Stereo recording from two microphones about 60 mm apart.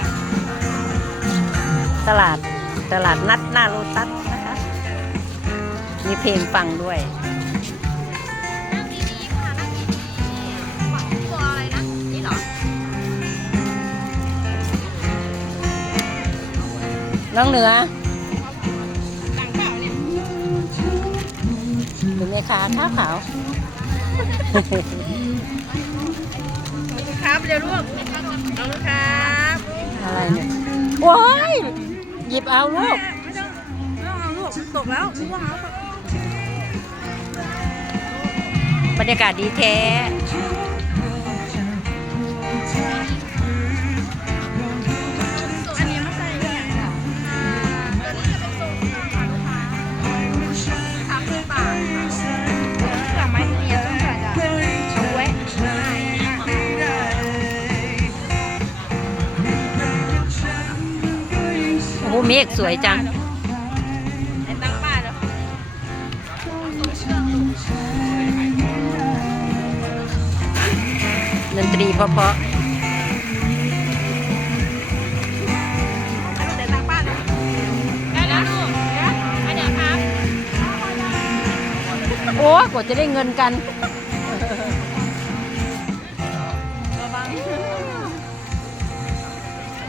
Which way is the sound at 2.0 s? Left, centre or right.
Right.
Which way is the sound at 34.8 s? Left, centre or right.
Right.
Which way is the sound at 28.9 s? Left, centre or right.
Right.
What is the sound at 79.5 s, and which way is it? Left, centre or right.
Music, centre.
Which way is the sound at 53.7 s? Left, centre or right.
Centre.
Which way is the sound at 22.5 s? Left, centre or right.
Right.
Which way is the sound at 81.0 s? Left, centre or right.
Centre.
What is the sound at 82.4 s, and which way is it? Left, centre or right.
Speech, centre.